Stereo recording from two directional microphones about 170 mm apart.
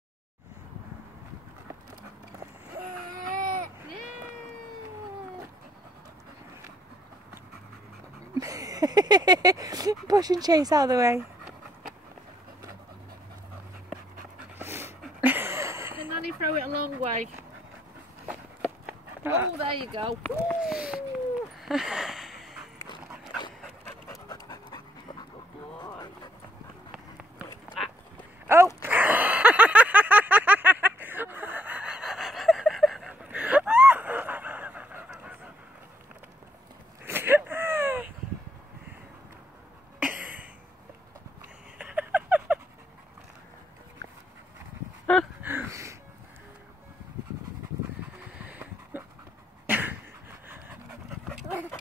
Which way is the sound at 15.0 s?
10° right (ahead or behind).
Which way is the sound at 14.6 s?
15° right (ahead or behind).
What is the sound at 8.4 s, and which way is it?
Speech, 20° right (ahead or behind).